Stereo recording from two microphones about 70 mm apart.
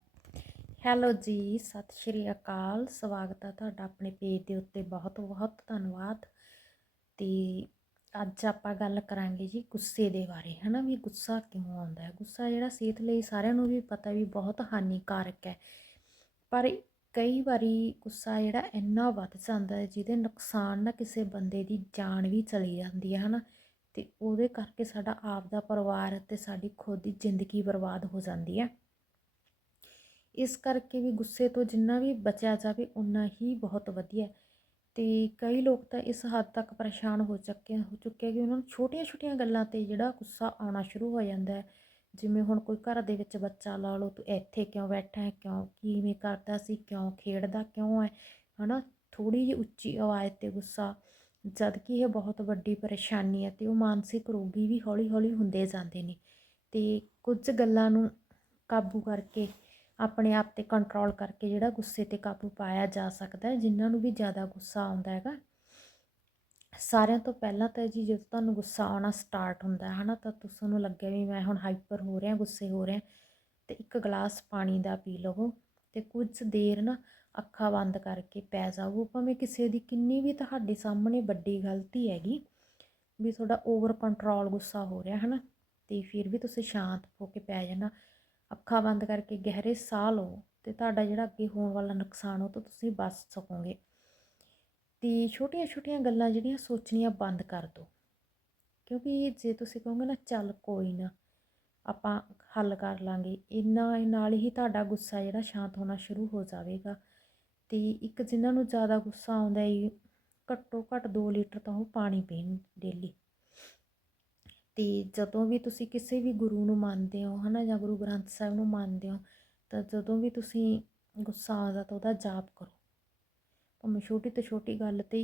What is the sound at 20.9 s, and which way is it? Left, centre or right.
A woman's voice, left.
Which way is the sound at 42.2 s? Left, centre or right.
Left.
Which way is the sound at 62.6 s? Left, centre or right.
Left.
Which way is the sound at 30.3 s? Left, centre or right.
Left.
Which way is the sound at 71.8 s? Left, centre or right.
Centre.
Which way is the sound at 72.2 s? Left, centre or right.
Left.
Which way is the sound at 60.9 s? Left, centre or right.
Centre.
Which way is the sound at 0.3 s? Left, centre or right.
Left.